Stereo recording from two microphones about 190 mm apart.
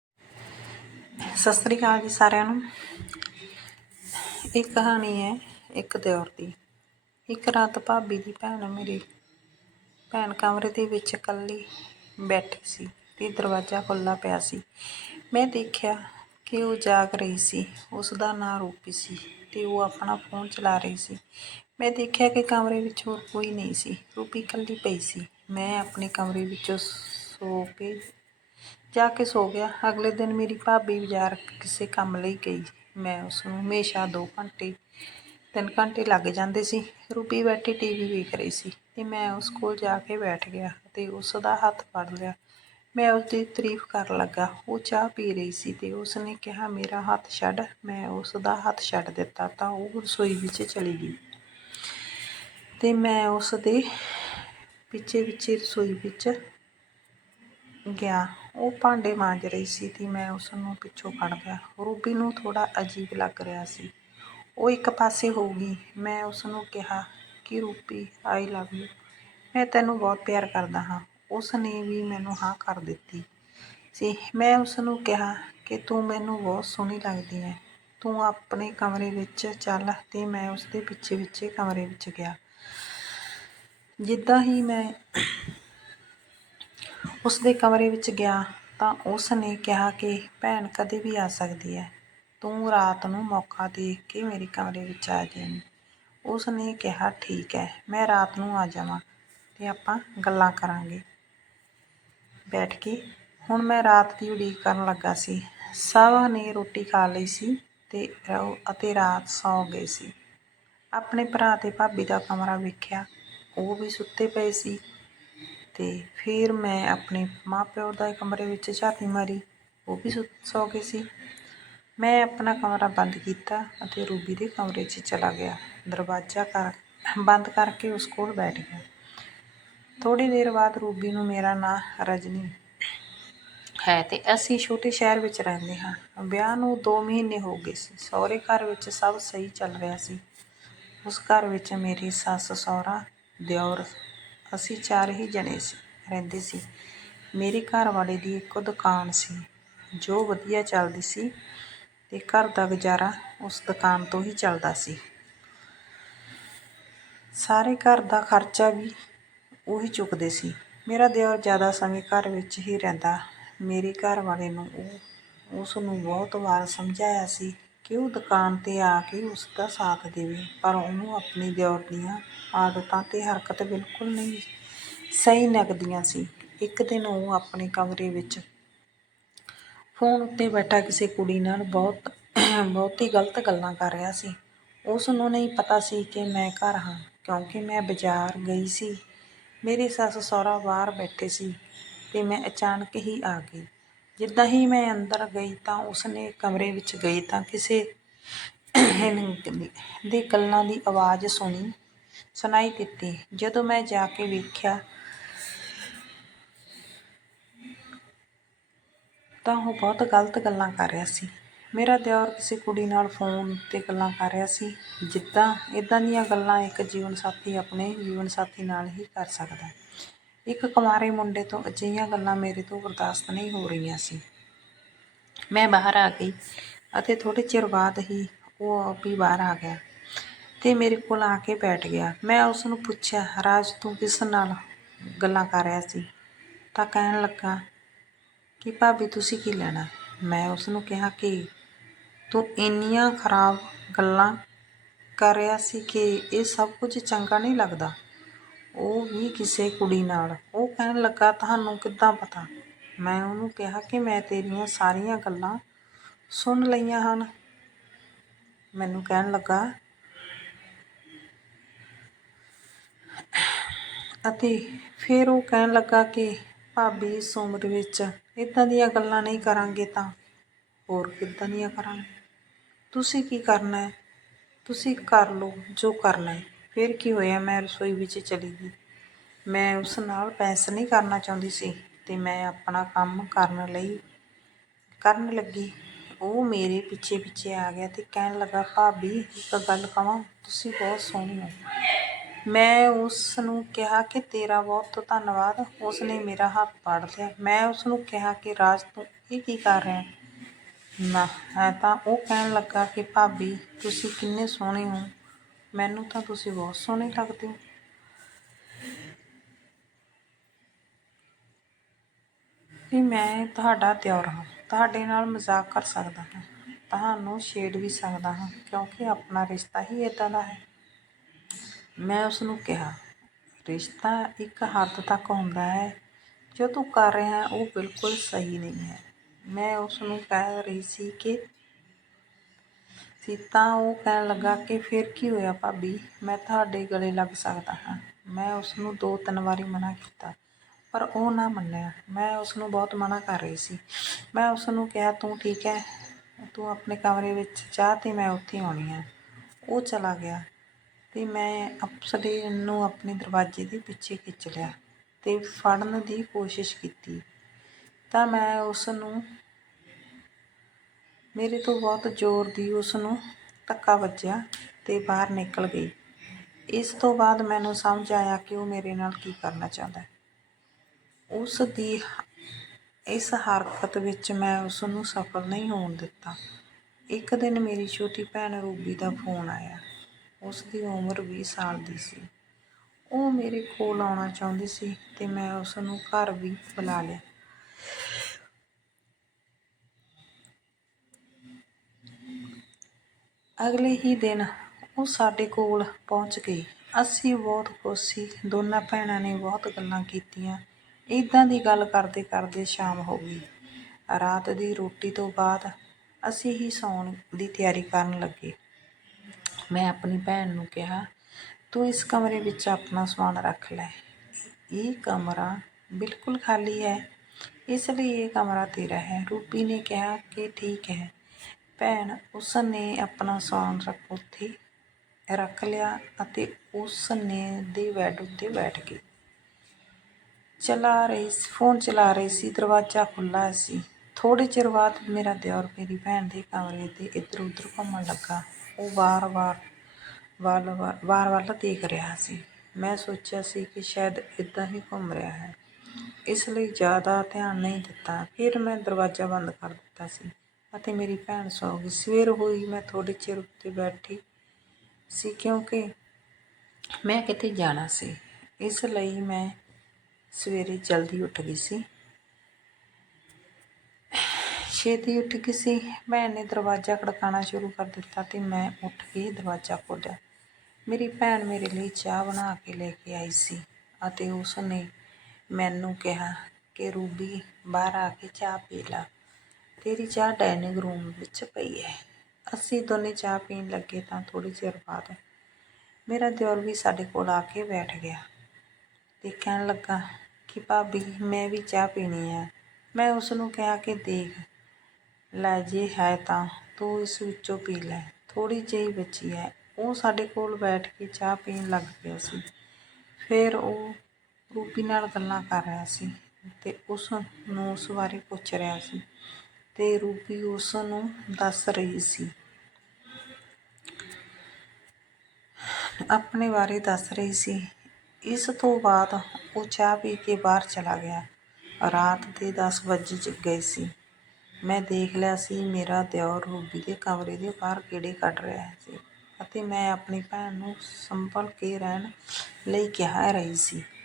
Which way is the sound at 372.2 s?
15° right (ahead or behind).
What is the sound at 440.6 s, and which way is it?
Speech, 20° right (ahead or behind).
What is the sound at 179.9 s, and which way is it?
A woman's voice, 20° right (ahead or behind).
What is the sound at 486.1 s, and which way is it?
Speech, 5° right (ahead or behind).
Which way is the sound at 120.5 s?
20° right (ahead or behind).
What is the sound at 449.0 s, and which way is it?
Speech, 10° right (ahead or behind).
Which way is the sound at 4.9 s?
10° right (ahead or behind).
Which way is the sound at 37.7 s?
5° right (ahead or behind).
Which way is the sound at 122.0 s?
Centre (ahead or behind).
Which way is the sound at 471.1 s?
10° right (ahead or behind).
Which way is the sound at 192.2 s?
5° right (ahead or behind).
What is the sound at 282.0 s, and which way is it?
Speech, 5° right (ahead or behind).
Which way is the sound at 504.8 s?
10° right (ahead or behind).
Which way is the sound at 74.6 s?
15° right (ahead or behind).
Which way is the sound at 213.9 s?
25° right (ahead or behind).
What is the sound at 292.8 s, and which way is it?
Speech, 20° right (ahead or behind).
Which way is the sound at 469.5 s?
20° right (ahead or behind).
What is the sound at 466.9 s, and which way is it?
Speech, 20° right (ahead or behind).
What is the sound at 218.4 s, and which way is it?
A woman's voice, 20° right (ahead or behind).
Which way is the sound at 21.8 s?
5° right (ahead or behind).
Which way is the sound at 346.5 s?
20° right (ahead or behind).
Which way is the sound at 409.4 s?
5° right (ahead or behind).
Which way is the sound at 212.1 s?
20° right (ahead or behind).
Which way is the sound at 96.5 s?
5° right (ahead or behind).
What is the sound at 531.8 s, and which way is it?
Speech, 5° right (ahead or behind).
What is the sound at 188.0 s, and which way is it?
Speech, 20° right (ahead or behind).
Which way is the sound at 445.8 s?
10° right (ahead or behind).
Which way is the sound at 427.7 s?
5° right (ahead or behind).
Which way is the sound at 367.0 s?
20° right (ahead or behind).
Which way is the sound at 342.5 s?
20° right (ahead or behind).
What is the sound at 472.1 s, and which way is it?
Speech, 20° right (ahead or behind).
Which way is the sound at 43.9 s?
20° right (ahead or behind).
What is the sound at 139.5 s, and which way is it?
A woman's voice, 20° right (ahead or behind).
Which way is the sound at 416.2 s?
10° right (ahead or behind).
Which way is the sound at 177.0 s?
20° right (ahead or behind).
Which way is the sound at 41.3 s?
20° right (ahead or behind).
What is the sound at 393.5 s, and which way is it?
A woman's voice, 10° right (ahead or behind).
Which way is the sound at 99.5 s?
10° right (ahead or behind).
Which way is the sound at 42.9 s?
5° right (ahead or behind).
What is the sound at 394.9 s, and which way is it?
Speech, 25° right (ahead or behind).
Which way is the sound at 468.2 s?
5° right (ahead or behind).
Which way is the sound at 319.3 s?
10° right (ahead or behind).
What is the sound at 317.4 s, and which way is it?
Speech, 5° right (ahead or behind).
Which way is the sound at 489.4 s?
5° right (ahead or behind).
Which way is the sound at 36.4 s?
20° right (ahead or behind).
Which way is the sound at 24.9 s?
5° right (ahead or behind).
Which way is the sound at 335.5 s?
20° right (ahead or behind).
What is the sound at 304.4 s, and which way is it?
Speech, 20° right (ahead or behind).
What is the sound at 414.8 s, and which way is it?
Speech, 25° right (ahead or behind).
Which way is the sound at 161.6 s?
20° right (ahead or behind).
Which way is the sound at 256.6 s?
5° right (ahead or behind).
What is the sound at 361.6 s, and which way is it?
Speech, 20° right (ahead or behind).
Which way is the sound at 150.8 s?
5° right (ahead or behind).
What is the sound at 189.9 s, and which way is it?
Speech, 20° right (ahead or behind).